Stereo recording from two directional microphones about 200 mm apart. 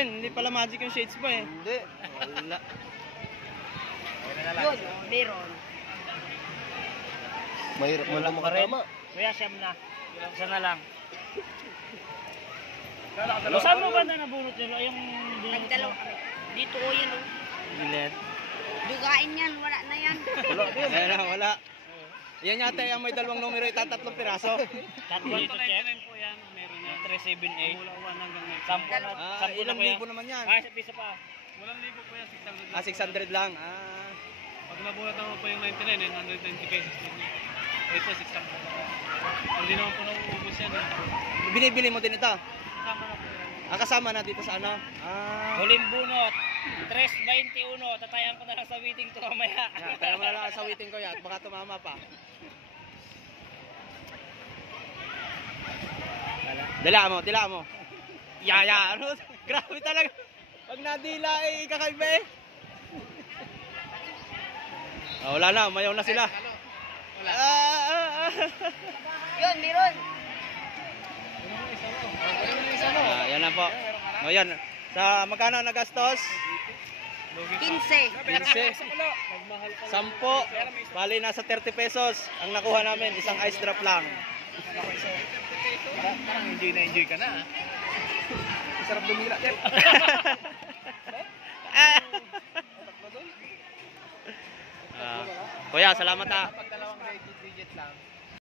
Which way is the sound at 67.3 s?
10° right (ahead or behind).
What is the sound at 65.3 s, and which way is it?
Speech, 5° right (ahead or behind).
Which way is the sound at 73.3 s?
Centre (ahead or behind).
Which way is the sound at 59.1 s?
10° right (ahead or behind).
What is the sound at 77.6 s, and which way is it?
A child's voice, 50° left (ahead or behind).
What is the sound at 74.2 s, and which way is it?
Speech, 5° right (ahead or behind).